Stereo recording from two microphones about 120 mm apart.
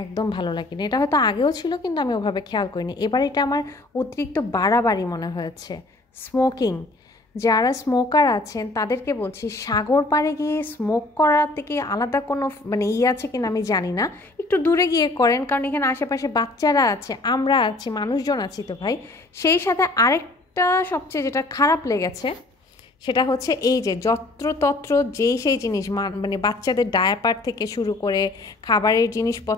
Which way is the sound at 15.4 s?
15° left (ahead or behind).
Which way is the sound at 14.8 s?
30° left (ahead or behind).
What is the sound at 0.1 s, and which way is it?
A woman's voice, 40° left (ahead or behind).